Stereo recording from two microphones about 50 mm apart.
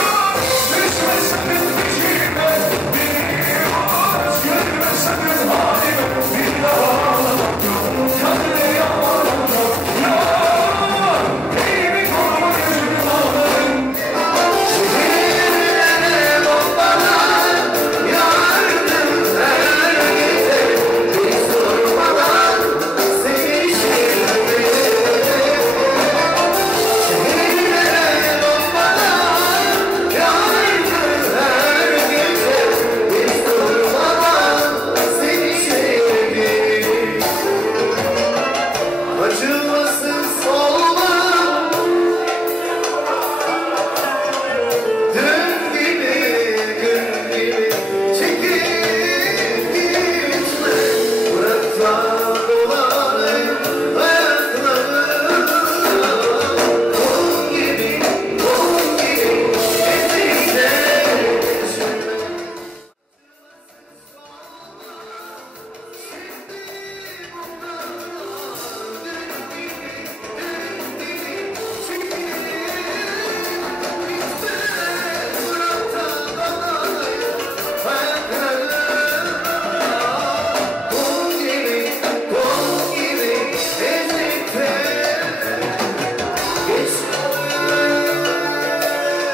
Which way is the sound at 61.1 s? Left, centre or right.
Centre.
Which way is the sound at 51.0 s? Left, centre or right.
Centre.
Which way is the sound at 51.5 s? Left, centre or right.
Centre.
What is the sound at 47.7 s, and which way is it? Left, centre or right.
Music, centre.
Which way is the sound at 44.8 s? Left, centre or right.
Centre.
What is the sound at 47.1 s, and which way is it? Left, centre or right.
Music, centre.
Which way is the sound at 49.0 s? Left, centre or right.
Centre.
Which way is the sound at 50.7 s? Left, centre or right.
Centre.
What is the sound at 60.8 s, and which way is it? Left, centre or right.
Music, centre.